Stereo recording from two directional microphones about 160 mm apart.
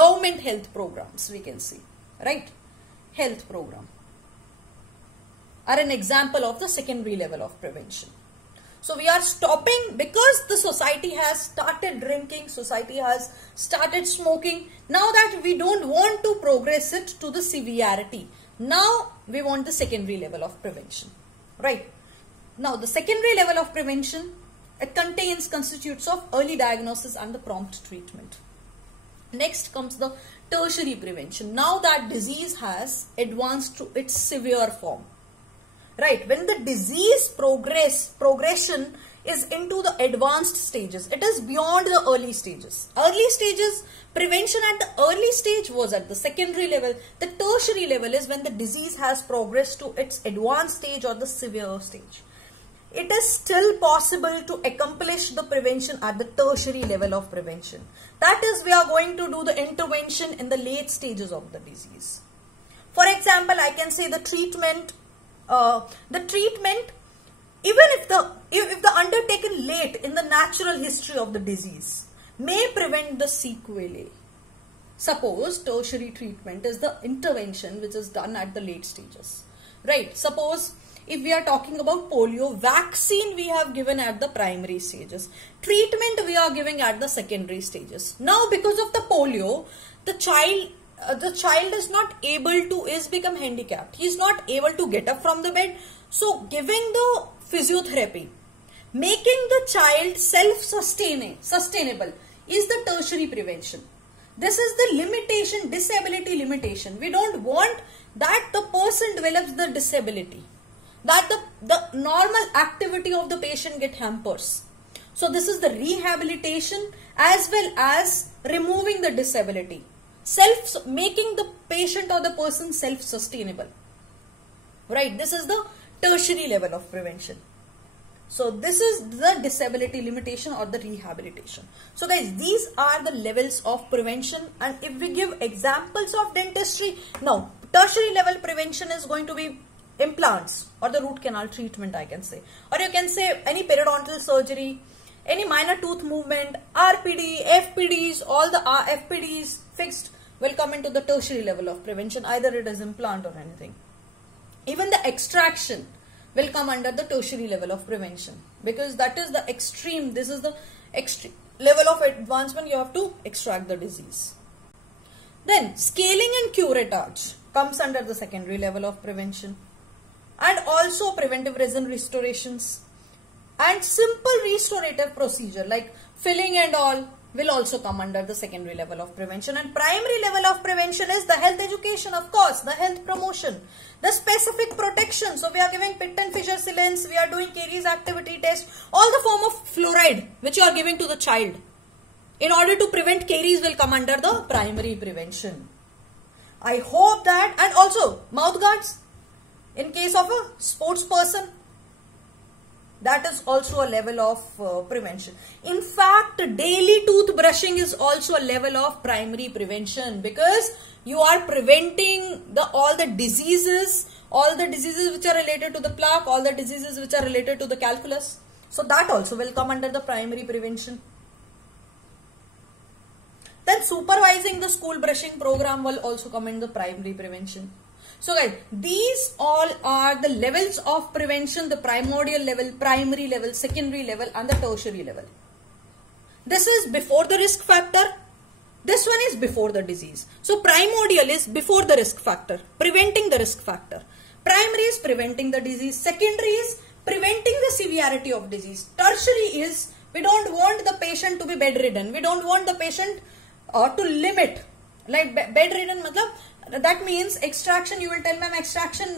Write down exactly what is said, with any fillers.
government health programs, we can say, right? Health program are an example of the secondary level of prevention. So we are stopping because the society has started drinking, society has started smoking. Now that we don't want to progress it to the severity, now we want the secondary level of prevention, right? Now the secondary level of prevention, it contains, constitutes of early diagnosis and the prompt treatment. Next comes the tertiary prevention. Now that disease has advanced to its severe form, right? When the disease progress, progression is into the advanced stages, it is beyond the early stages. Early stages, prevention at the early stage was at the secondary level. The tertiary level is when the disease has progressed to its advanced stage or the severe stage. It is still possible to accomplish the prevention at the tertiary level of prevention. That is, we are going to do the intervention in the late stages of the disease. For example, I can say the treatment, uh, the treatment, even if the, if the undertaken late in the natural history of the disease, may prevent the sequelae. Suppose tertiary treatment is the intervention which is done at the late stages, right? Suppose if we are talking about polio, vaccine we have given at the primary stages. Treatment we are giving at the secondary stages. Now because of the polio, the child, uh, the child is not able to, is become handicapped. He is not able to get up from the bed. So giving the physiotherapy, making the child self-sustaining, sustainable is the tertiary prevention. This is the limitation, disability limitation. We don't want that the person develops the disability, that the, the normal activity of the patient get hampers. So this is the rehabilitation as well as removing the disability, self making the patient or the person self-sustainable, right? This is the tertiary level of prevention. So this is the disability limitation or the rehabilitation. So guys, these are the levels of prevention, and if we give examples of dentistry, now tertiary level prevention is going to be implants or the root canal treatment, I can say, or you can say any periodontal surgery, any minor tooth movement, R P D, F P Ds, all the F P Ds fixed will come into the tertiary level of prevention, either it is implant or anything. Even the extraction will come under the tertiary level of prevention, because that is the extreme, this is the extreme level of advancement, you have to extract the disease. Then scaling and curettage comes under the secondary level of prevention, and also preventive resin restorations and simple restorative procedure like filling and all will also come under the secondary level of prevention. And primary level of prevention is the health education, of course, the health promotion, the specific protection. So we are giving Pitt and Fisher sealants, we are doing caries activity test, all the form of fluoride which you are giving to the child in order to prevent caries will come under the primary prevention. I hope that, and also mouth guards in case of a sports person, that is also a level of uh, prevention. In fact, daily tooth brushing is also a level of primary prevention, because you are preventing the all the diseases, all the diseases which are related to the plaque, all the diseases which are related to the calculus. So that also will come under the primary prevention. Then supervising the school brushing program will also come in the primary prevention. So guys, these all are the levels of prevention, the primordial level, primary level, secondary level and the tertiary level. This is before the risk factor. This one is before the disease. So primordial is before the risk factor, preventing the risk factor. Primary is preventing the disease. Secondary is preventing the severity of disease. Tertiary is we don't want the patient to be bedridden. We don't want the patient uh, to limit. Like bedridden, matlab, that means extraction, you will tell me extraction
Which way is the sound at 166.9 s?
25° right (ahead or behind).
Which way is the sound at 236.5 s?
60° right (ahead or behind).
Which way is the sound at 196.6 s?
15° right (ahead or behind).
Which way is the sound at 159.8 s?
85° right.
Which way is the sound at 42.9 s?
45° right (ahead or behind).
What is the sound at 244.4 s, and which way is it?
A woman's voice, 70° right (ahead or behind).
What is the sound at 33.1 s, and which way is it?
A woman's voice, 60° right (ahead or behind).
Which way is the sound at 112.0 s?
65° right (ahead or behind).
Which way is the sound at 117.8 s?
70° right (ahead or behind).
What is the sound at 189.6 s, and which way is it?
A woman's voice, 55° right (ahead or behind).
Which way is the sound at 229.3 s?
45° right (ahead or behind).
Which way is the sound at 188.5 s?
20° right (ahead or behind).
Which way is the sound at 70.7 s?
15° right (ahead or behind).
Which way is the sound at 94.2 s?
40° right (ahead or behind).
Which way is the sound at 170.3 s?
10° right (ahead or behind).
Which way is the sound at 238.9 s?
75° right (ahead or behind).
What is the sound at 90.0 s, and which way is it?
A woman's voice, 45° right (ahead or behind).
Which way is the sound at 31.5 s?
45° right (ahead or behind).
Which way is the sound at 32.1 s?
25° right (ahead or behind).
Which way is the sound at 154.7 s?
55° right (ahead or behind).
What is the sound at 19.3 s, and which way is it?
A woman's voice, 65° right (ahead or behind).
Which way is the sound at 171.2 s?
30° right (ahead or behind).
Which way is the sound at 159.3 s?
45° right (ahead or behind).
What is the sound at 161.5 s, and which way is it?
A woman's voice, 30° right (ahead or behind).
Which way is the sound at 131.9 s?
20° right (ahead or behind).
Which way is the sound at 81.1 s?
70° right (ahead or behind).